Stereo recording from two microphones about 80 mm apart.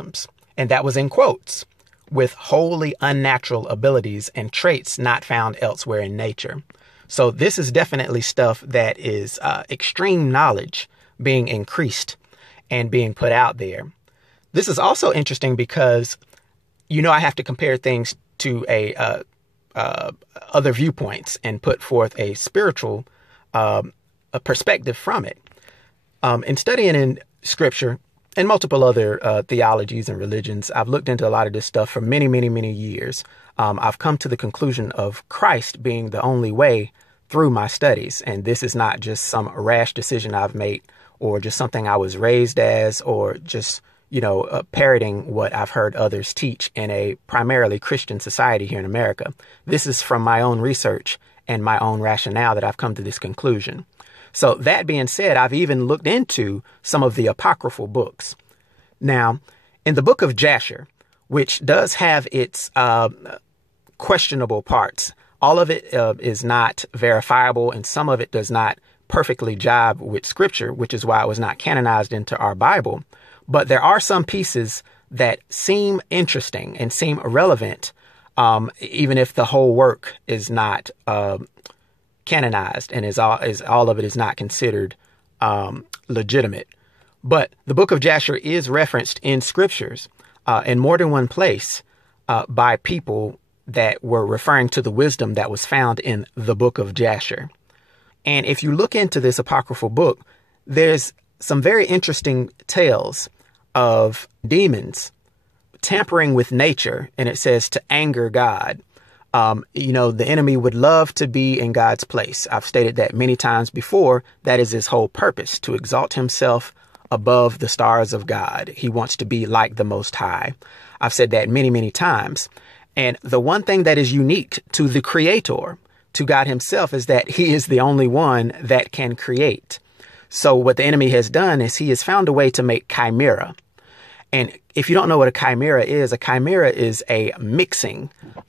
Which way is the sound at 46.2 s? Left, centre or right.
Left.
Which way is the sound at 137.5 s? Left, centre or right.
Left.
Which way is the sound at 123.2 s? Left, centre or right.
Left.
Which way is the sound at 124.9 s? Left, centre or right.
Centre.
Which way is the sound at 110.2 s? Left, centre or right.
Left.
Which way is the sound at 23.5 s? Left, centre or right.
Centre.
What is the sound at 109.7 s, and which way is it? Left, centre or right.
Speech, left.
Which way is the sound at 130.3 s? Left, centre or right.
Left.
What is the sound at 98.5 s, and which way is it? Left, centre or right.
Speech, left.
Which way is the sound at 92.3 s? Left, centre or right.
Centre.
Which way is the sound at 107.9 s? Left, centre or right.
Centre.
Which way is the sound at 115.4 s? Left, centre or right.
Left.